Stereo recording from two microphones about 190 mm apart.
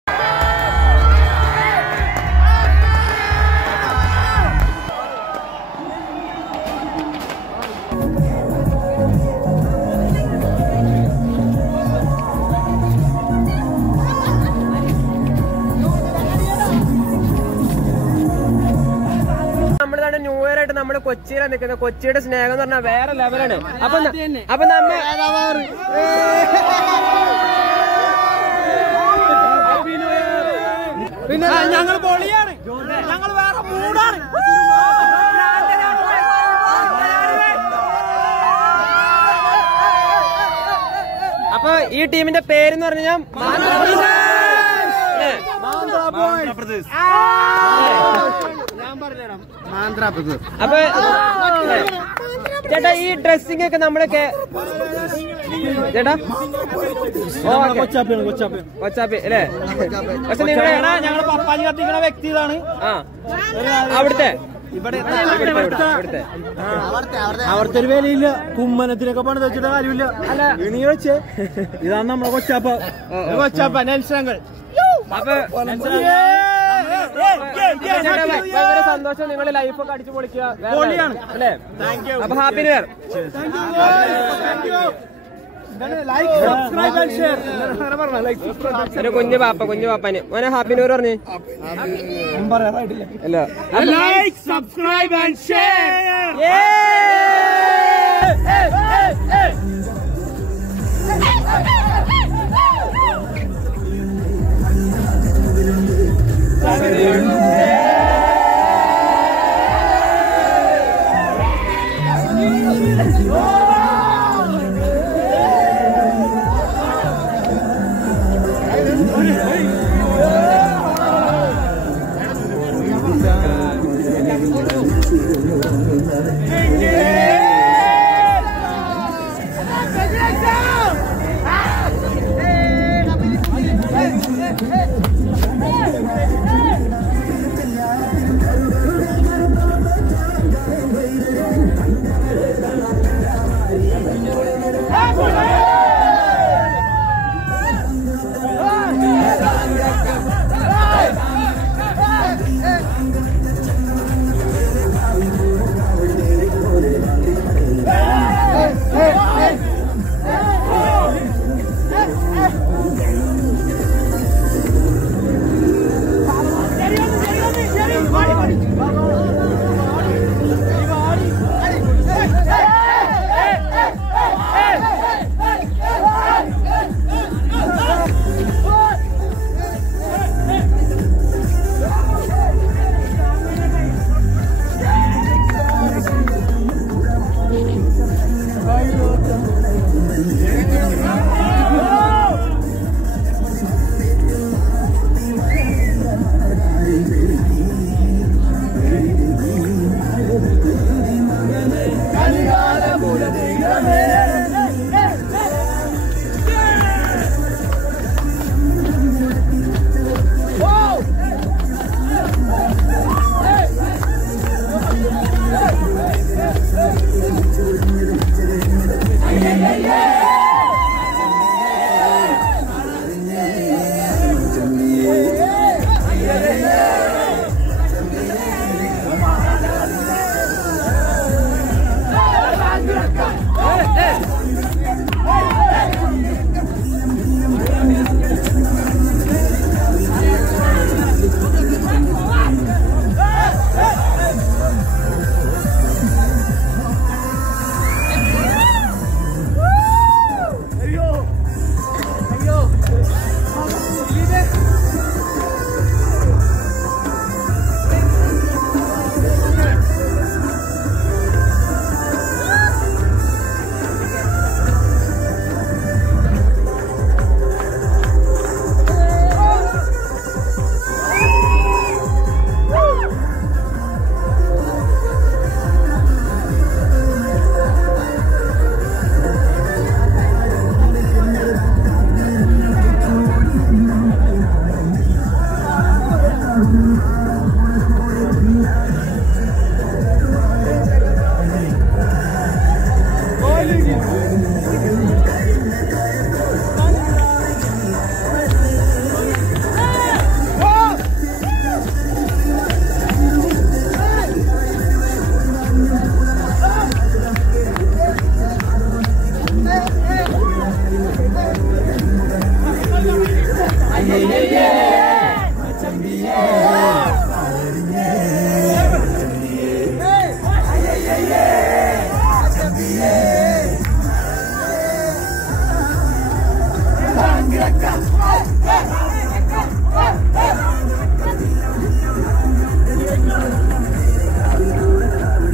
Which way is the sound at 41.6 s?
15° right (ahead or behind).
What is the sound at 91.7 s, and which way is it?
A man's voice, 25° right (ahead or behind).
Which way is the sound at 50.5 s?
5° left (ahead or behind).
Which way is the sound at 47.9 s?
20° right (ahead or behind).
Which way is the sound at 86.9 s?
15° right (ahead or behind).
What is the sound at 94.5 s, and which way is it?
A man's voice, 15° right (ahead or behind).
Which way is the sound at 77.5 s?
Centre (ahead or behind).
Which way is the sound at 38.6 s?
45° right (ahead or behind).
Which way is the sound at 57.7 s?
30° right (ahead or behind).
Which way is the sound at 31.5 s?
5° right (ahead or behind).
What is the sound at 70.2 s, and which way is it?
Speech, 30° right (ahead or behind).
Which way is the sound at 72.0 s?
30° right (ahead or behind).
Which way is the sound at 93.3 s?
10° left (ahead or behind).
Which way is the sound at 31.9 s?
20° right (ahead or behind).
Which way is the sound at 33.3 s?
25° right (ahead or behind).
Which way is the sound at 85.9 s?
35° right (ahead or behind).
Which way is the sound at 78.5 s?
20° right (ahead or behind).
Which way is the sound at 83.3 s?
25° right (ahead or behind).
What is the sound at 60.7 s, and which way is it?
Speech, 5° right (ahead or behind).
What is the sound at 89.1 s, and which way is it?
A man's voice, centre (ahead or behind).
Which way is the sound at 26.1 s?
25° right (ahead or behind).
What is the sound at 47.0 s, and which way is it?
Speech, 10° left (ahead or behind).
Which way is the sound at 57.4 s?
5° right (ahead or behind).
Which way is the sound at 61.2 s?
20° right (ahead or behind).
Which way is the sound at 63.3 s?
40° right (ahead or behind).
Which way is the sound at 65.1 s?
45° right (ahead or behind).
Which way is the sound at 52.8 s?
20° left (ahead or behind).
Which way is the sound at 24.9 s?
5° left (ahead or behind).